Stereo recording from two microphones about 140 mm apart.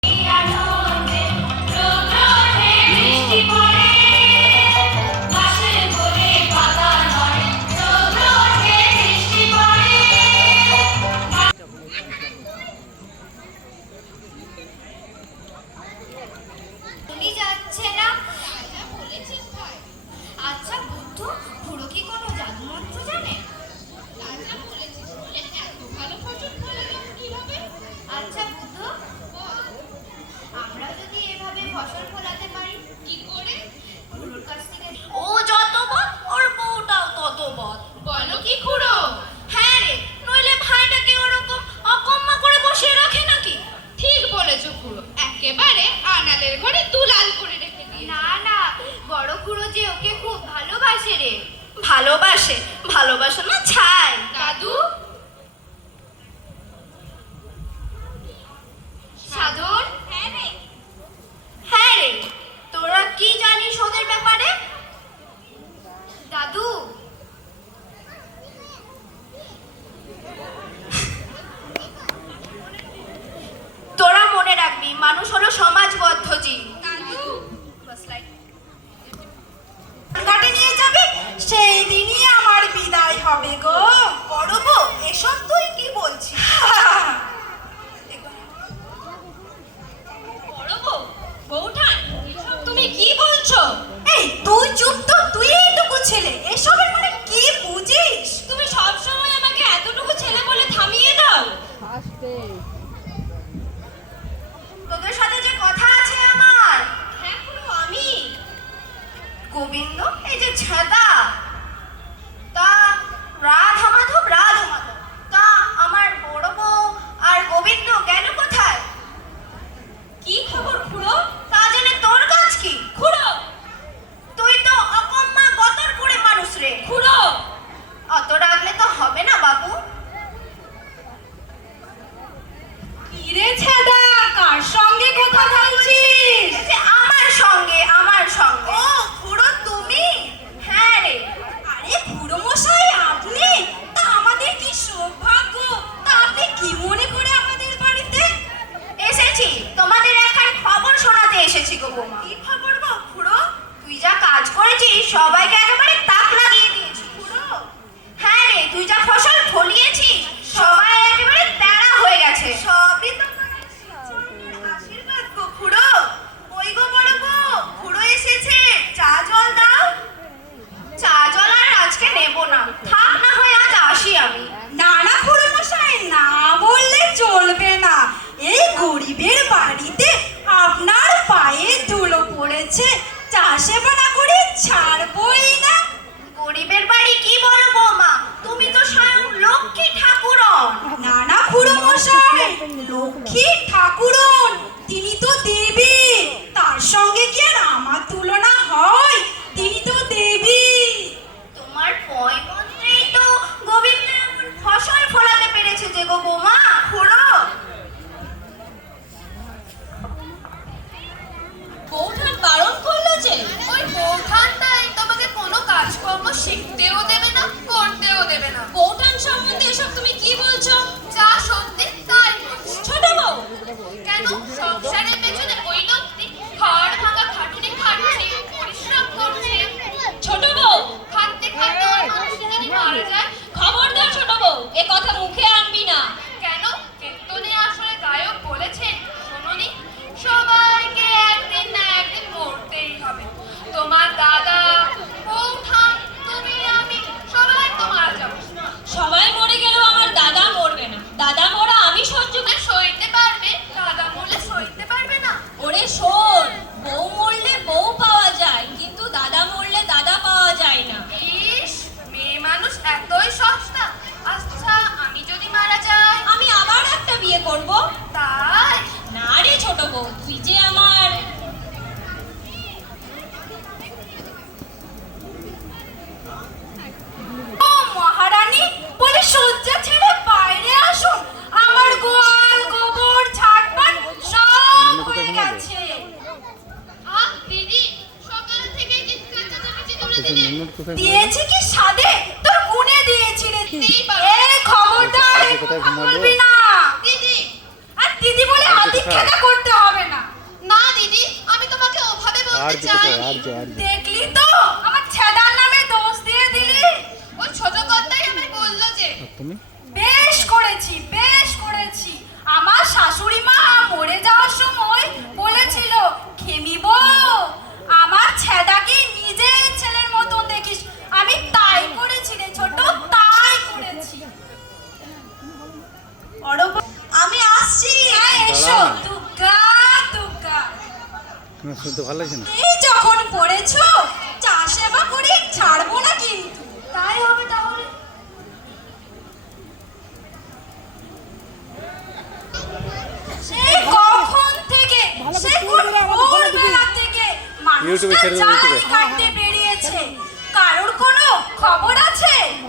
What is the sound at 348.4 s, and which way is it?
Speech, 20° left (ahead or behind).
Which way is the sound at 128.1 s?
55° left (ahead or behind).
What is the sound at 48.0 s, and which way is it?
Children playing, 15° left (ahead or behind).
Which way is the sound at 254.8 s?
20° left (ahead or behind).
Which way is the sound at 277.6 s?
20° left (ahead or behind).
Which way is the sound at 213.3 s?
25° left (ahead or behind).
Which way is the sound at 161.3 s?
55° left (ahead or behind).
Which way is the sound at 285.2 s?
20° left (ahead or behind).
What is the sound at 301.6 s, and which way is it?
Children playing, 25° left (ahead or behind).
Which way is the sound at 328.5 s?
10° right (ahead or behind).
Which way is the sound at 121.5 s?
50° left (ahead or behind).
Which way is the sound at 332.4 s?
25° left (ahead or behind).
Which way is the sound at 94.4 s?
20° left (ahead or behind).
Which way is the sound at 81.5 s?
20° left (ahead or behind).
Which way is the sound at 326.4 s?
20° left (ahead or behind).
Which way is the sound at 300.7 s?
25° left (ahead or behind).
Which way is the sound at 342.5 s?
30° right (ahead or behind).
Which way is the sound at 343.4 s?
20° left (ahead or behind).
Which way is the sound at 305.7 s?
20° left (ahead or behind).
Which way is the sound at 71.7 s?
90° left.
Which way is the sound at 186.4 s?
55° left (ahead or behind).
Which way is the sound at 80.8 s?
20° left (ahead or behind).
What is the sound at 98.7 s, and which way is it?
Music, 15° left (ahead or behind).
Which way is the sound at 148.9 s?
55° left (ahead or behind).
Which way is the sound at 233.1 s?
35° left (ahead or behind).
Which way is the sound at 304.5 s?
20° left (ahead or behind).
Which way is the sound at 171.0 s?
55° left (ahead or behind).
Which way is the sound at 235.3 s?
35° left (ahead or behind).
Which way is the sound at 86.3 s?
20° left (ahead or behind).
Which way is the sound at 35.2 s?
15° left (ahead or behind).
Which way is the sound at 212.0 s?
25° left (ahead or behind).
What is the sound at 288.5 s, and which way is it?
Children playing, 55° left (ahead or behind).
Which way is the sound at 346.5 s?
20° left (ahead or behind).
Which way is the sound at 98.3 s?
15° left (ahead or behind).